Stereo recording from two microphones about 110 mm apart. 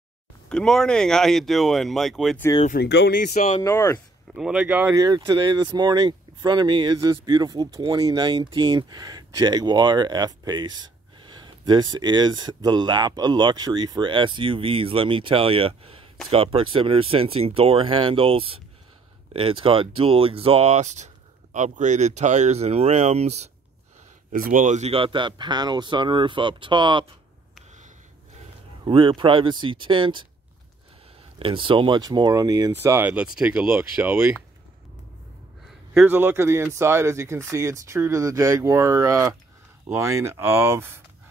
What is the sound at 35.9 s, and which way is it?
Speech, 15° right (ahead or behind).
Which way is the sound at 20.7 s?
90° right.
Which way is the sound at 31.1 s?
60° right (ahead or behind).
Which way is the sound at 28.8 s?
50° right (ahead or behind).